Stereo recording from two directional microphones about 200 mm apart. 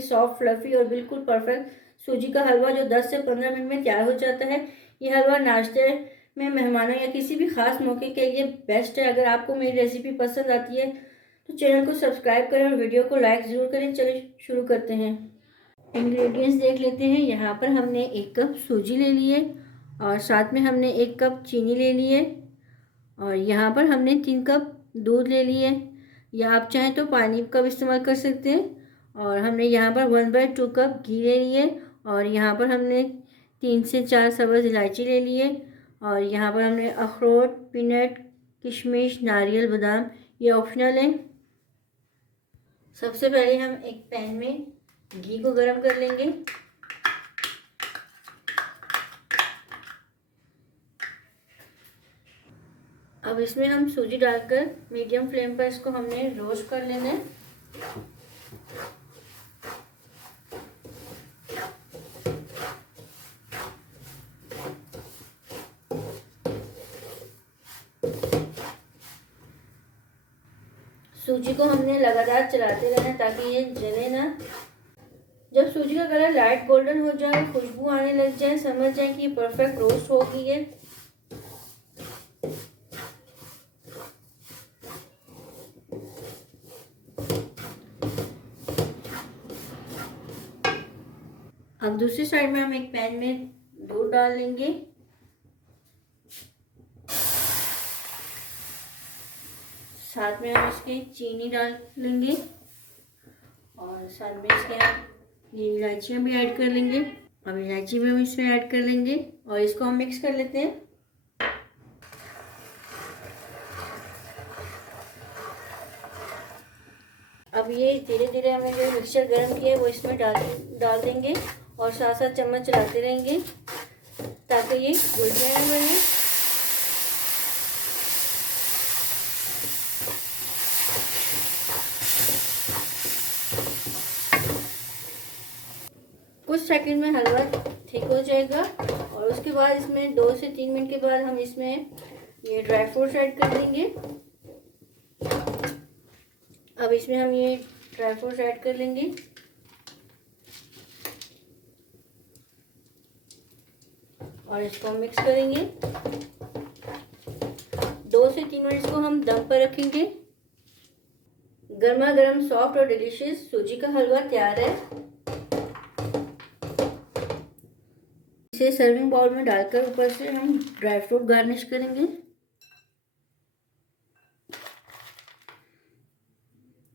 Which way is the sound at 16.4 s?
35° left (ahead or behind).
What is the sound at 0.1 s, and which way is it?
A woman's voice, 35° left (ahead or behind).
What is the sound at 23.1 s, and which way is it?
A woman's voice, 55° left (ahead or behind).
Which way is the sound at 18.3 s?
50° left (ahead or behind).